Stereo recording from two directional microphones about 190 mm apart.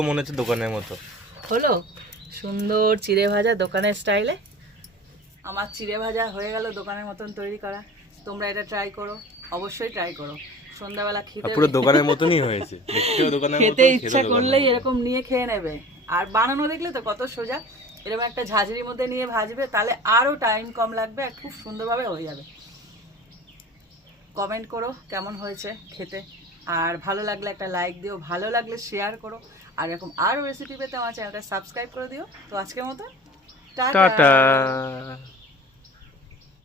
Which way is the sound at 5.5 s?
15° right (ahead or behind).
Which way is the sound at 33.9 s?
10° left (ahead or behind).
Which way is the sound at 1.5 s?
45° right (ahead or behind).